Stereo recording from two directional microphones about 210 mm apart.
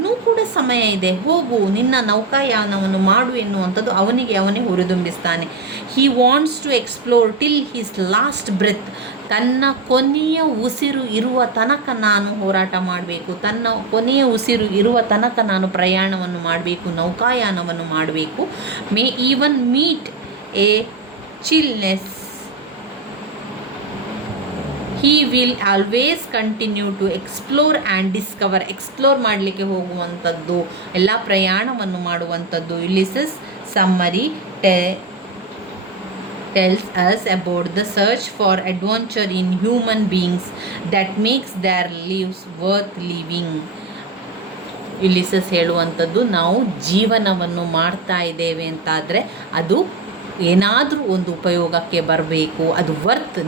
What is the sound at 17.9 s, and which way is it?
Speech, 55° right (ahead or behind).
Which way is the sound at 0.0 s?
55° right (ahead or behind).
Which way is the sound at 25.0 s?
55° right (ahead or behind).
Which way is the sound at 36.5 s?
50° right (ahead or behind).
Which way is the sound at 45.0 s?
55° right (ahead or behind).